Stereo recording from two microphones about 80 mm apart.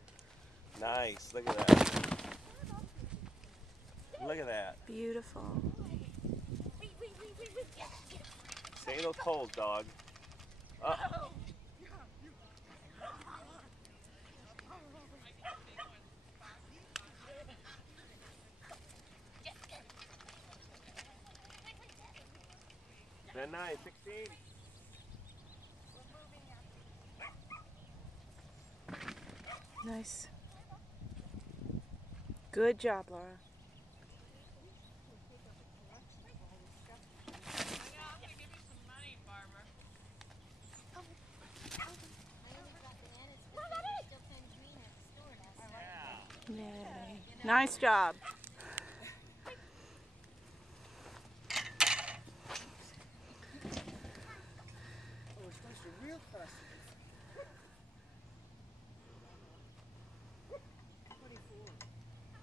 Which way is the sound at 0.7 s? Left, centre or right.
Left.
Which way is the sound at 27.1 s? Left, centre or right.
Left.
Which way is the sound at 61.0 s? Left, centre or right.
Left.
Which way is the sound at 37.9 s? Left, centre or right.
Centre.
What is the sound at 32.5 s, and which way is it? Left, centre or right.
Speech, centre.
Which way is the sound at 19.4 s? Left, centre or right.
Centre.